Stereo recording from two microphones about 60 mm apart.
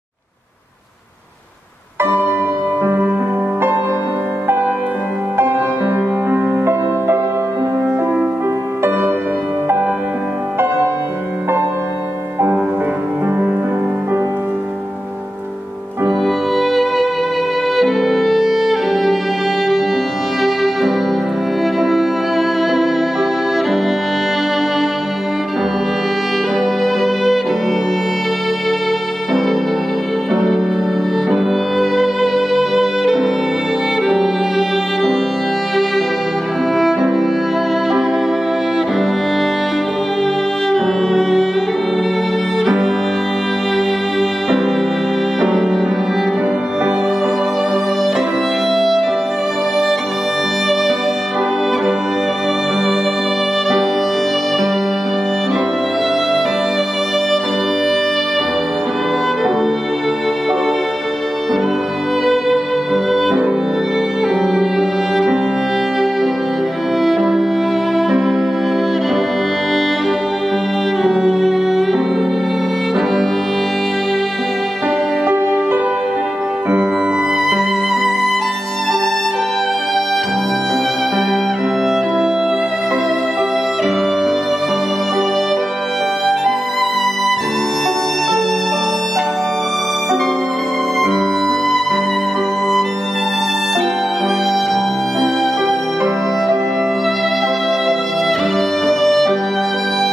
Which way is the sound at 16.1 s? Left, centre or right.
Centre.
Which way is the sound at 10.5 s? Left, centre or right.
Right.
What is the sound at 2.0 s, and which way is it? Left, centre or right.
Music, right.